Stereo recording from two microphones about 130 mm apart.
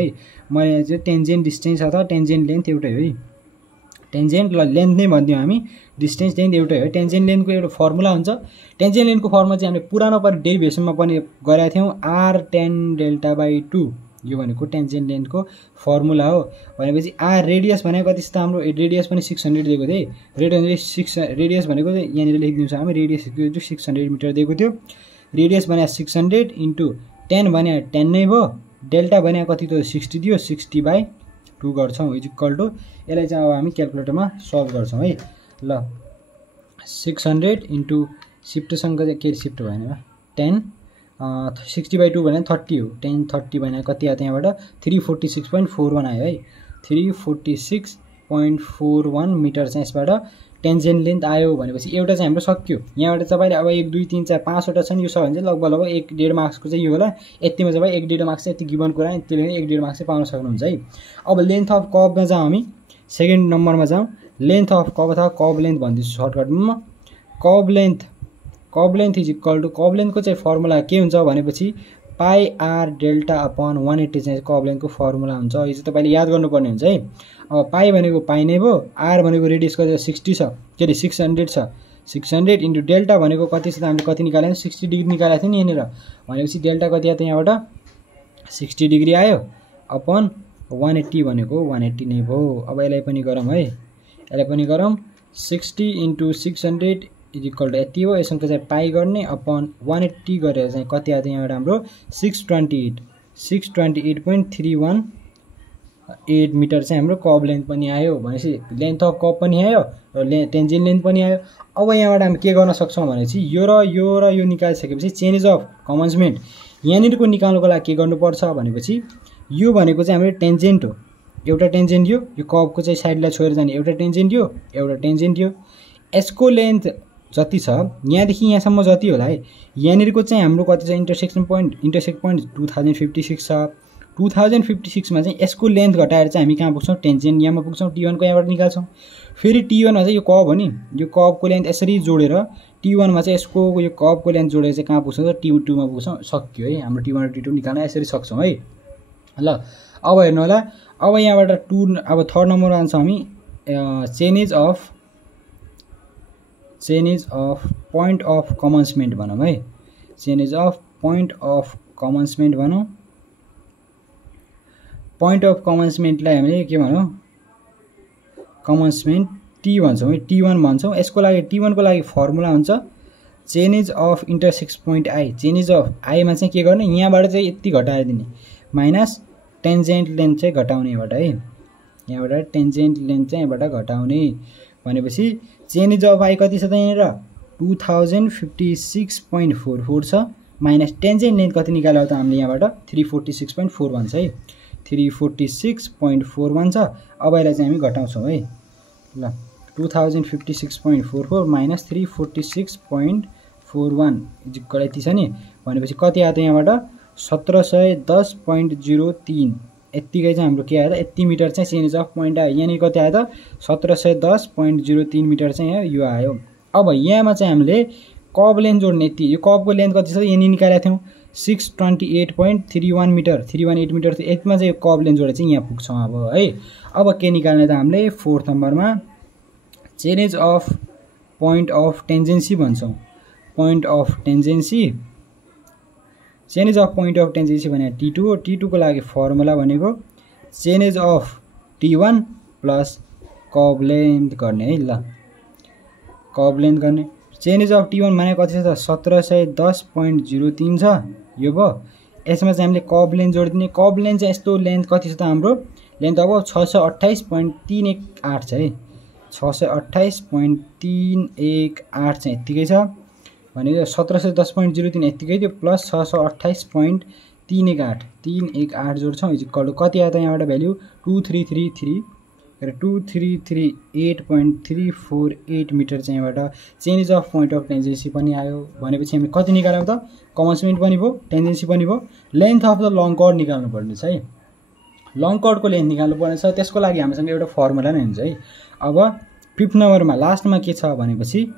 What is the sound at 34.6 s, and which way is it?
Speech, 60° right (ahead or behind).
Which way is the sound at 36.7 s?
40° right (ahead or behind).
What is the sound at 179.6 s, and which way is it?
Speech, 75° right (ahead or behind).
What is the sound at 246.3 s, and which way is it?
Speech, 55° right (ahead or behind).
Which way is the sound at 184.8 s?
75° right (ahead or behind).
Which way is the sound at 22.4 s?
60° right (ahead or behind).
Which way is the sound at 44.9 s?
40° right (ahead or behind).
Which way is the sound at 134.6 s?
60° right (ahead or behind).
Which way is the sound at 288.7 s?
60° right (ahead or behind).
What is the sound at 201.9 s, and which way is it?
Speech, 50° right (ahead or behind).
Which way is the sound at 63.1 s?
75° right (ahead or behind).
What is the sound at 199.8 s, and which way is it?
Speech, 45° right (ahead or behind).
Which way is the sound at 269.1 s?
50° right (ahead or behind).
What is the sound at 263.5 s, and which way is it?
Speech, 55° right (ahead or behind).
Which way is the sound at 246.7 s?
60° right (ahead or behind).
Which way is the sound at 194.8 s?
70° right (ahead or behind).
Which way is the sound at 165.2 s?
70° right (ahead or behind).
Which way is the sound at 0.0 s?
90° right.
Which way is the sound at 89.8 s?
65° right (ahead or behind).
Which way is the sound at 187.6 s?
90° right.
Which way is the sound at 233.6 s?
65° right (ahead or behind).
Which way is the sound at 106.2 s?
75° right (ahead or behind).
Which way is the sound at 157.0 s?
75° right (ahead or behind).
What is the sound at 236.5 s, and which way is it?
Speech, 65° right (ahead or behind).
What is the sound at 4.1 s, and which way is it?
Speech, 90° right.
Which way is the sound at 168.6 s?
75° right (ahead or behind).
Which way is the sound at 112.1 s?
25° right (ahead or behind).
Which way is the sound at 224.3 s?
55° right (ahead or behind).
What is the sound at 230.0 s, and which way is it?
Speech, 90° right.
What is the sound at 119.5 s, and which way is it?
Speech, 60° right (ahead or behind).